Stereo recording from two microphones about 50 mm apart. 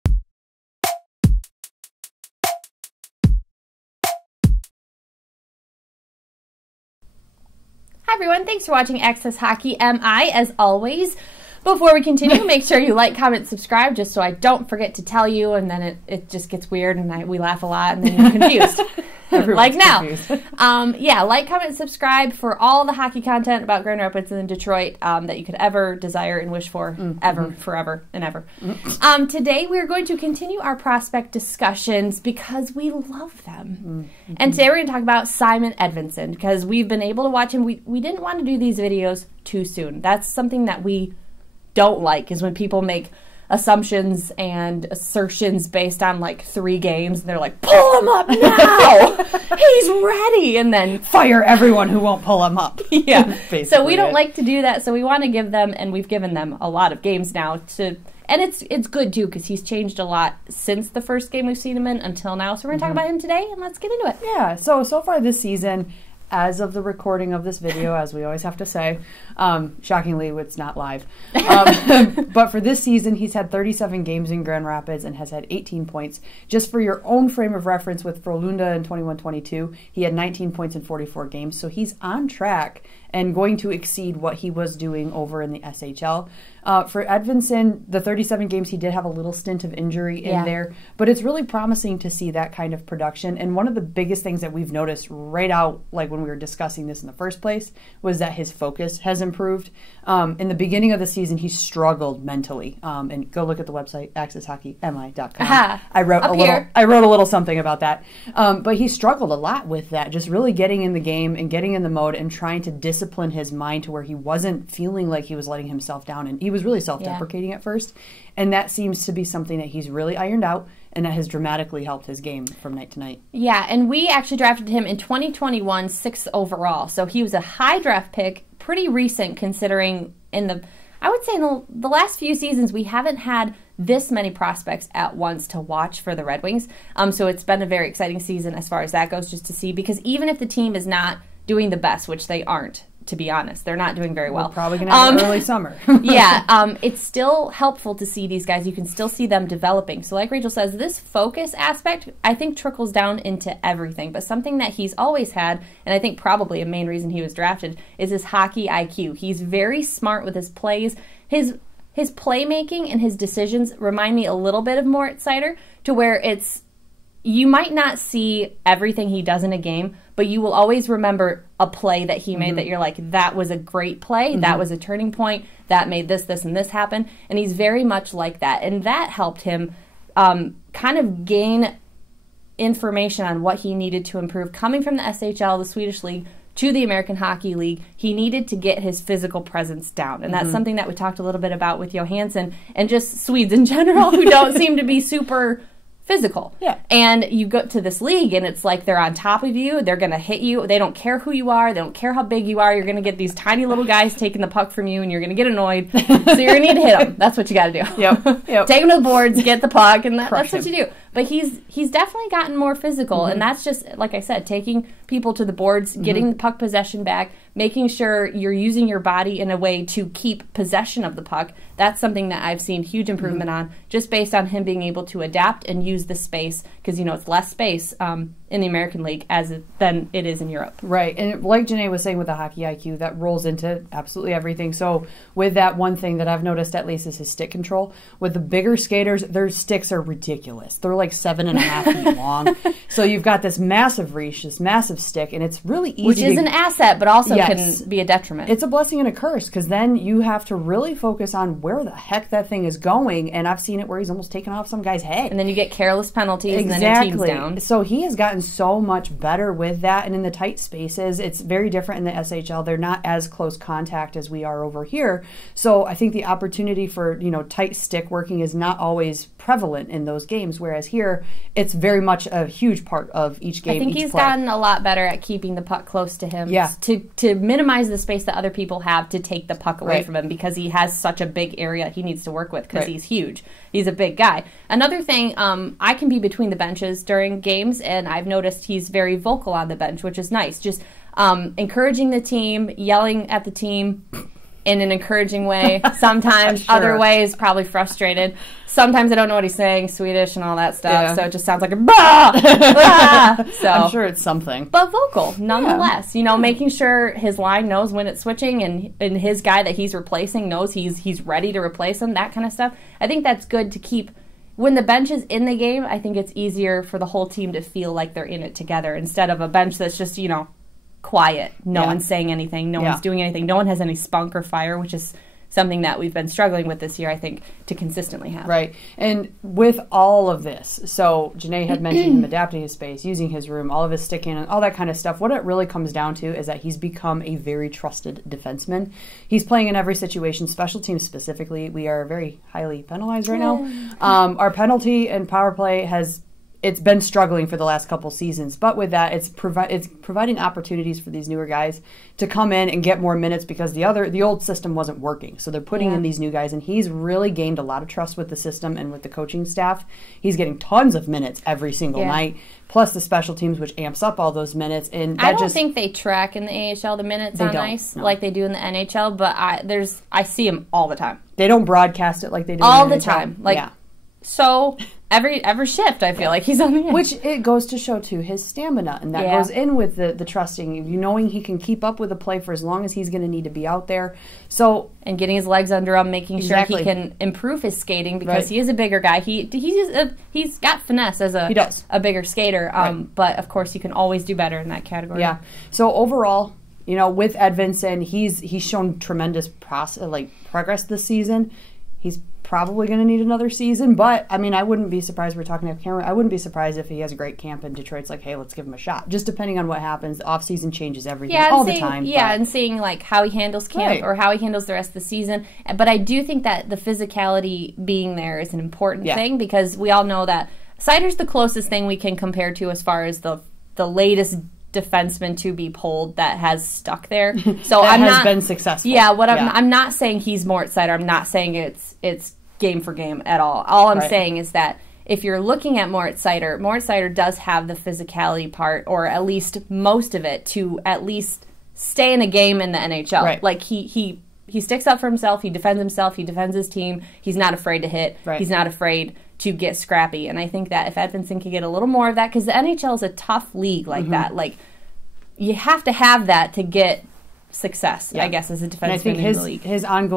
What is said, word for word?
Hi everyone, thanks for watching Access Hockey M I as always. Before we continue, make sure you like, comment, subscribe, just so I don't forget to tell you, and then it, it just gets weird and I, we laugh a lot and then you're confused. Like now. um, yeah, like, comment, subscribe for all the hockey content about Grand Rapids and Detroit um, that you could ever desire and wish for, mm-hmm. ever, forever, and ever. Mm-hmm. um, today we're going to continue our prospect discussions because we love them. Mm-hmm. And today we're going to talk about Simon Edvinsson because we've been able to watch him. We, we didn't want to do these videos too soon. That's something that we don't like, is when people make assumptions and assertions based on like three games and they're like, pull him up now, he's ready, and then fire everyone who won't pull him up. Yeah. So we don't it. like to do that, so we want to give them, and we've given them a lot of games now to, and it's it's good too because he's changed a lot since the first game we've seen him in until now. So we're gonna mm-hmm. talk about him today, and let's get into it. Yeah. So so far this season, as of the recording of this video, as we always have to say, um, shockingly, it's not live. Um, but for this season, he's had thirty-seven games in Grand Rapids and has had eighteen points. Just for your own frame of reference, with Frölunda in twenty-one twenty-two, he had nineteen points in forty-four games. So he's on track and going to exceed what he was doing over in the S H L. Uh, for Edvinsson, the thirty-seven games, he did have a little stint of injury in yeah. there, but it's really promising to see that kind of production. And one of the biggest things that we've noticed right out, like when we were discussing this in the first place, was that his focus has improved. Um, in the beginning of the season, he struggled mentally. Um, and go look at the website, access hockey M I dot com. Aha, I wrote a little. Here. I wrote a little something about that. Um, but he struggled a lot with that, just really getting in the game and getting in the mode and trying to discipline his mind to where he wasn't feeling like he was letting himself down. And he was really self-deprecating yeah. at first, and that seems to be something that he's really ironed out, and that has dramatically helped his game from night to night. Yeah, and we actually drafted him in twenty twenty-one, sixth overall, so he was a high draft pick, pretty recent considering in the, I would say in the, the last few seasons we haven't had this many prospects at once to watch for the Red Wings, um, so it's been a very exciting season as far as that goes, just to see, because even if the team is not doing the best, which they aren't, to be honest, they're not doing very well. We're probably going to have um, an early summer. yeah, um, it's still helpful to see these guys. You can still see them developing. So like Rachel says, this focus aspect, I think, trickles down into everything. But something that he's always had, and I think probably a main reason he was drafted, is his hockey I Q. He's very smart with his plays. His his playmaking and his decisions remind me a little bit of Moritz Seider, to where it's, you might not see everything he does in a game, but you will always remember a play that he made mm-hmm. that you're like, that was a great play, mm-hmm. that was a turning point, that made this, this, and this happen. And he's very much like that. And that helped him um, kind of gain information on what he needed to improve. Coming from the S H L, the Swedish League, to the American Hockey League, he needed to get his physical presence down. And that's mm-hmm. something that we talked a little bit about with Johansson and just Swedes in general who don't seem to be super physical. Yeah. And you go to this league and it's like they're on top of you, they're going to hit you, they don't care who you are, they don't care how big you are, you're going to get these tiny little guys taking the puck from you and you're going to get annoyed, so you're going to need to hit them. That's what you got to do. Yep. Yep. Take them to the boards, get the puck, and that, that's what you do. But he's he's definitely gotten more physical, mm-hmm. and that's just, like I said, taking people to the boards, mm-hmm. getting the puck possession back, making sure you're using your body in a way to keep possession of the puck. That's something that I've seen huge improvement mm-hmm. on, just based on him being able to adapt and use the space, because, you know, it's less space um, in the American League as it, than it is in Europe. Right, and like Janae was saying with the hockey I Q, that rolls into absolutely everything. So with that, one thing that I've noticed at least is his stick control. With the bigger skaters, their sticks are ridiculous. They're like seven and a half feet long. So you've got this massive reach, this massive stick, and it's really easy. Which is to, an asset, but also yes, can be a detriment. It's a blessing and a curse, because then you have to really focus on where the heck that thing is going. And I've seen it where he's almost taken off some guy's head. And then you get careless penalties, exactly. and then your team's down. So he has gotten so much better with that. And in the tight spaces, it's very different in the S H L. They're not as close contact as we are over here. So I think the opportunity for, you know, tight stick working is not always prevalent in those games, whereas here it's very much a huge part of each game. I think each he's play. gotten a lot better at keeping the puck close to him, yeah. to to minimize the space that other people have to take the puck away right. from him, because he has such a big area he needs to work with, because right. he's huge. He's a big guy. Another thing, um, I can be between the benches during games, and I've noticed he's very vocal on the bench, which is nice. Just um, encouraging the team, yelling at the team in an encouraging way, sometimes sure. other ways probably frustrated. Sometimes I don't know what he's saying, Swedish and all that stuff, yeah. so it just sounds like a bah! bah! So, I'm sure it's something. But vocal, nonetheless. Yeah. You know, making sure his line knows when it's switching, and, and his guy that he's replacing knows he's he's ready to replace him, that kind of stuff. I think that's good to keep. When the bench is in the game, I think it's easier for the whole team to feel like they're in it together, instead of a bench that's just, you know, quiet. No yeah. one's saying anything. No yeah. one's doing anything. No one has any spunk or fire, which is something that we've been struggling with this year, I think, to consistently have. Right. And with all of this, so Janae had mentioned him adapting his space, using his room, all of his sticking, and all that kind of stuff. What it really comes down to is that he's become a very trusted defenseman. He's playing in every situation, special teams specifically. We are very highly penalized right now. Um, our penalty and power play has... It's been struggling for the last couple seasons, but with that, it's provi it's providing opportunities for these newer guys to come in and get more minutes, because the other the old system wasn't working. So they're putting yeah. in these new guys, and he's really gained a lot of trust with the system and with the coaching staff. He's getting tons of minutes every single yeah. night, plus the special teams, which amps up all those minutes. And that I don't just, think they track in the A H L the minutes on ice no. like they do in the N H L, but I there's I see him all the time. They don't broadcast it like they do all in the, the time. Like yeah. so. Every every shift, I feel yeah. like he's on the edge. Which it goes to show, too, his stamina. And that yeah. goes in with the, the trusting, you knowing he can keep up with the play for as long as he's going to need to be out there. So And getting his legs under him, making exactly. sure he can improve his skating, because right. he is a bigger guy. He He's a, he's got finesse as a, he does. a bigger skater. Um, right. But, of course, you can always do better in that category. Yeah. So, overall, you know, with Edvinsson, he's, he's shown tremendous process, like progress this season. He's probably going to need another season, but I mean, I wouldn't be surprised. We're talking to Cameron. I wouldn't be surprised if he has a great camp and Detroit's like, hey, let's give him a shot. Just depending on what happens. The offseason changes everything yeah, all seeing, the time. Yeah, but. and seeing like how he handles camp right. or how he handles the rest of the season. But I do think that the physicality being there is an important yeah. thing, because we all know that Seider's the closest thing we can compare to as far as the the latest defenseman to be pulled that has stuck there. So that I'm has not, been successful. Yeah, what I'm, yeah. I'm not saying he's Moritz Seider. I'm not saying it's it's game for game at all. All I'm right. saying is that if you're looking at Moritz Seider, Moritz Seider does have the physicality part, or at least most of it, to at least stay in a game in the N H L. Right. Like he he he sticks up for himself. He defends himself. He defends his team. He's not afraid to hit. Right. He's not afraid to get scrappy. And I think that if Edvinsson could get a little more of that, because the N H L is a tough league like mm-hmm. that. Like, you have to have that to get success, yeah. I guess, as a defenseman in the league. His ongoing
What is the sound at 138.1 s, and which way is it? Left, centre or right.
A woman's voice, right.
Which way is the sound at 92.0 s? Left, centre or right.
Left.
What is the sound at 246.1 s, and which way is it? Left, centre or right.
Speech, right.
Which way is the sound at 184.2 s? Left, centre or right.
Right.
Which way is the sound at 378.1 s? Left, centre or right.
Left.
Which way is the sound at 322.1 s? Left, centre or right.
Right.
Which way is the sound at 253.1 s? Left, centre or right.
Left.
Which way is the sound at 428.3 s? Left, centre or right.
Left.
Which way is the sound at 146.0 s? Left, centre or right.
Right.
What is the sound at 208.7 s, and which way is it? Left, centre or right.
A woman's voice, right.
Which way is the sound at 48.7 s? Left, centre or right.
Right.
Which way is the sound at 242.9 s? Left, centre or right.
Left.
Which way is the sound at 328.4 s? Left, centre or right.
Left.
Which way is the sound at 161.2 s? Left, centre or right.
Right.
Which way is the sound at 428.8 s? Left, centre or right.
Right.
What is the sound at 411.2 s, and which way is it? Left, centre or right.
A woman's voice, right.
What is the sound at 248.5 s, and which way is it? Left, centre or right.
Speech, left.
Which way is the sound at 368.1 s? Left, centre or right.
Right.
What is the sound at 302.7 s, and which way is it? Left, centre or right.
A woman's voice, right.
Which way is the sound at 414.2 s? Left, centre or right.
Right.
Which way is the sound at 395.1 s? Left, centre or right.
Left.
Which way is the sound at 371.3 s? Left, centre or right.
Left.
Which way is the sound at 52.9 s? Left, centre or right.
Right.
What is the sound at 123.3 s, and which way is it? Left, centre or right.
A woman's voice, right.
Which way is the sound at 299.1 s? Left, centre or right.
Right.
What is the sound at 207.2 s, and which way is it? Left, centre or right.
A woman's voice, right.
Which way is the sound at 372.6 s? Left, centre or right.
Right.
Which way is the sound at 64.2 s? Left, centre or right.
Left.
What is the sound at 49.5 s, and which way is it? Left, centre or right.
A woman's voice, right.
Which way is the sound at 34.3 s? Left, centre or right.
Right.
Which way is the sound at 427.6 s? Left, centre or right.
Right.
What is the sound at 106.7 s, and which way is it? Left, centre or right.
A woman's voice, left.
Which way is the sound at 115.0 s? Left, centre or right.
Left.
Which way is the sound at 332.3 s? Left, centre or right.
Left.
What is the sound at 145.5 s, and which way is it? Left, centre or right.
Speech, left.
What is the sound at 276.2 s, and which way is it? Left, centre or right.
A woman's voice, right.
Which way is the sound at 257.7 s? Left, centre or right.
Left.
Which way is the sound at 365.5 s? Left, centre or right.
Right.